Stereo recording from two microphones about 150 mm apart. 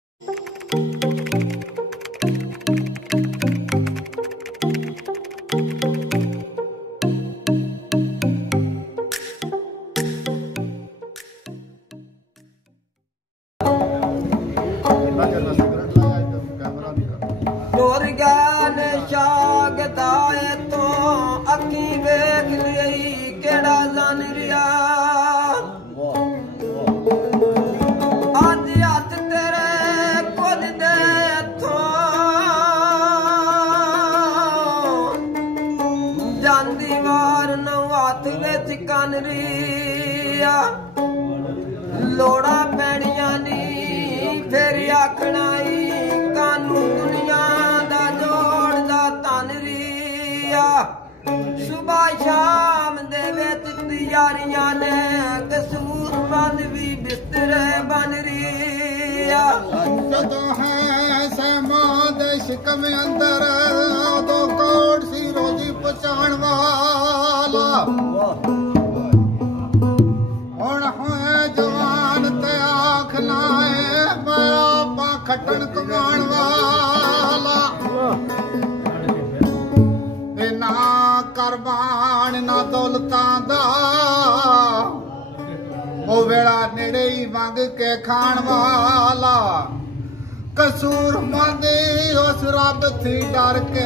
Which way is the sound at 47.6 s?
25° right (ahead or behind).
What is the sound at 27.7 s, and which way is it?
Music, 50° left (ahead or behind).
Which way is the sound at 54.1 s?
25° right (ahead or behind).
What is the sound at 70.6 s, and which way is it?
Music, 20° right (ahead or behind).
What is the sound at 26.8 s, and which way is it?
Music, 75° left (ahead or behind).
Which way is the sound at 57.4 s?
25° right (ahead or behind).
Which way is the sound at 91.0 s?
25° right (ahead or behind).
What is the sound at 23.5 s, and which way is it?
Music, 25° right (ahead or behind).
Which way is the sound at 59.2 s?
20° right (ahead or behind).